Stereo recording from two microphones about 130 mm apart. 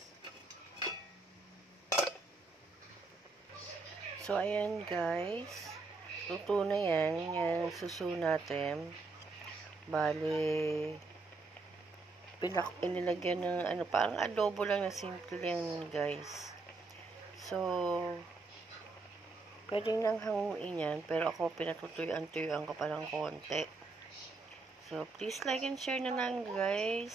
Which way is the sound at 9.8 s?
Centre (ahead or behind).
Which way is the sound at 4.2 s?
5° left (ahead or behind).